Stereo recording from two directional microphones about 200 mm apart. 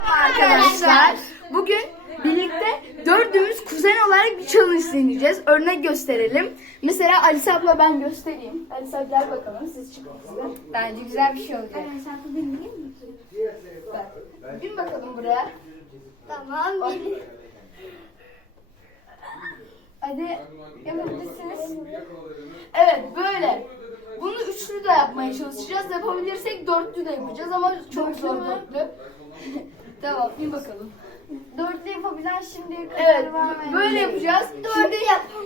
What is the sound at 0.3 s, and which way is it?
A child's voice, centre (ahead or behind).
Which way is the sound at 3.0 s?
15° left (ahead or behind).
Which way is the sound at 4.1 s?
15° left (ahead or behind).